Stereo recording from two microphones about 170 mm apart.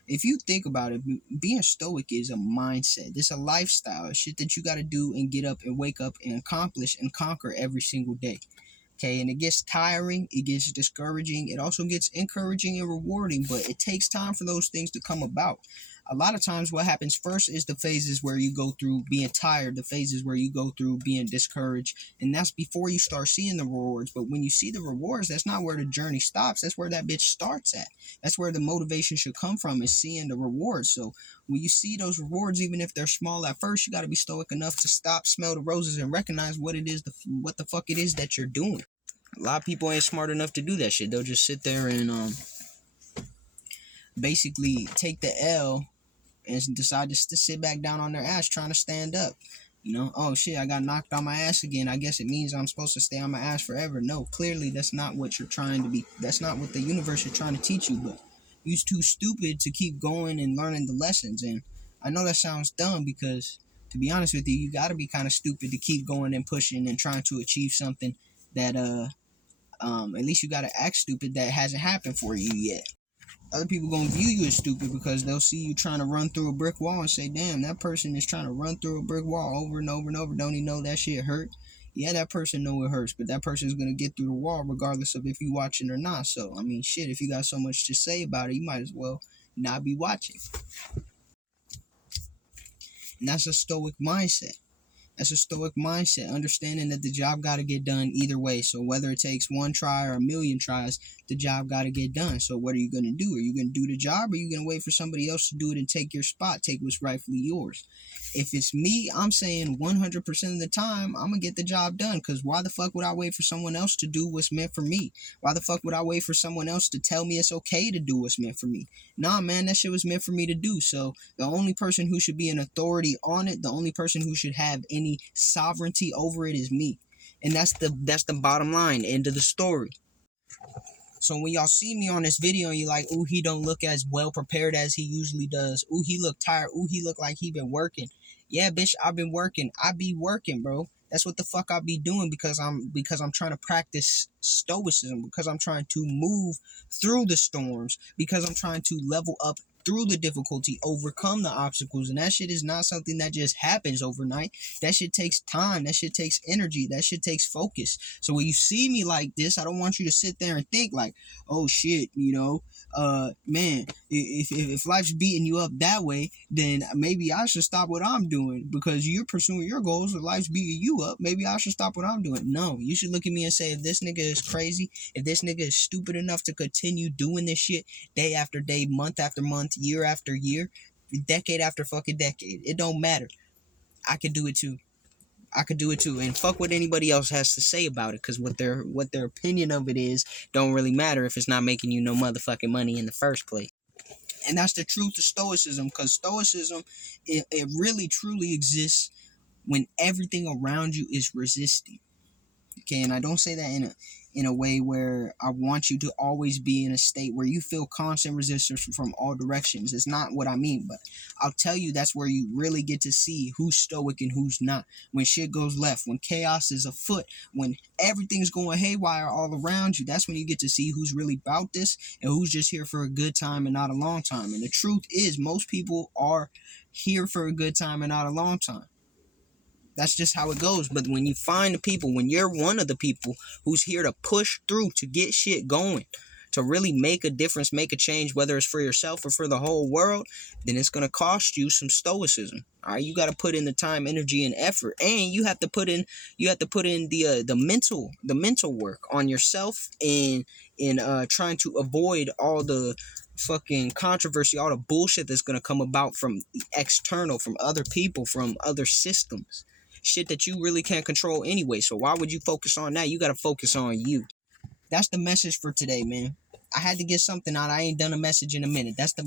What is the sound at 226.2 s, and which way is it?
Speech, 25° left (ahead or behind).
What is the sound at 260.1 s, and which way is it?
Speech, 5° left (ahead or behind).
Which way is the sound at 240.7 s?
10° left (ahead or behind).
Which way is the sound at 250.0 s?
45° left (ahead or behind).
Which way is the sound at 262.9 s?
5° left (ahead or behind).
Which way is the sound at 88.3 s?
10° left (ahead or behind).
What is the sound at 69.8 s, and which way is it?
Speech, 15° left (ahead or behind).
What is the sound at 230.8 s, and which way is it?
Speech, 5° left (ahead or behind).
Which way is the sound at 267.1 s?
15° left (ahead or behind).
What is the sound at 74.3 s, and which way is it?
Speech, 10° left (ahead or behind).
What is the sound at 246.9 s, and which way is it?
Speech, centre (ahead or behind).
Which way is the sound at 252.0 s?
5° left (ahead or behind).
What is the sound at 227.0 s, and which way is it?
Speech, 10° left (ahead or behind).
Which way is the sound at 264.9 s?
10° left (ahead or behind).